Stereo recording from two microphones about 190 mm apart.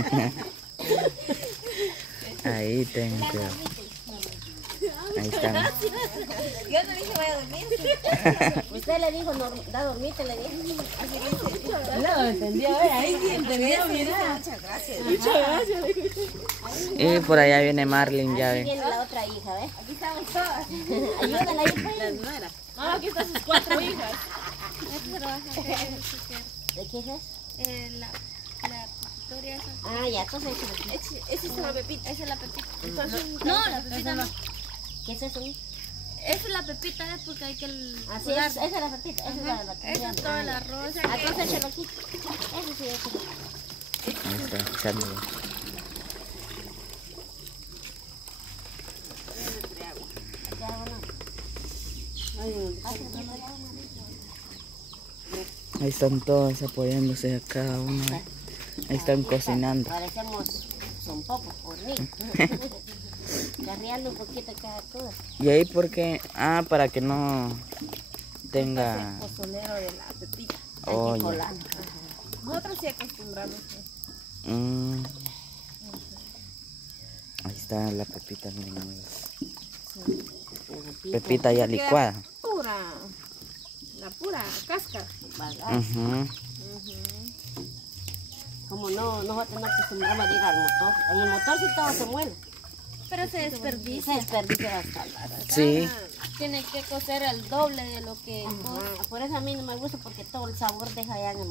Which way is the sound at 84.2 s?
15° right (ahead or behind).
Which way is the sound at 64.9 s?
5° left (ahead or behind).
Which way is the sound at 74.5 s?
5° left (ahead or behind).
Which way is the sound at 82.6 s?
20° right (ahead or behind).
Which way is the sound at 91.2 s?
10° left (ahead or behind).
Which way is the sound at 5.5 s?
30° right (ahead or behind).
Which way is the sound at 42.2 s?
Centre (ahead or behind).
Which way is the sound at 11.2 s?
25° right (ahead or behind).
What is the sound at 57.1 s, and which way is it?
Speech, centre (ahead or behind).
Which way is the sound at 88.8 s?
25° left (ahead or behind).